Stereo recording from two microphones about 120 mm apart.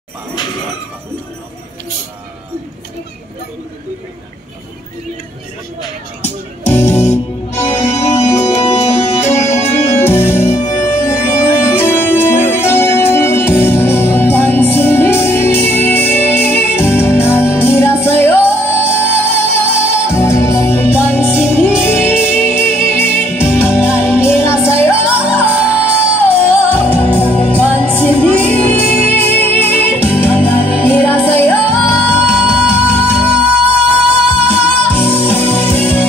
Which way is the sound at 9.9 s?
20° left (ahead or behind).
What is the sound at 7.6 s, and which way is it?
Music, 65° left (ahead or behind).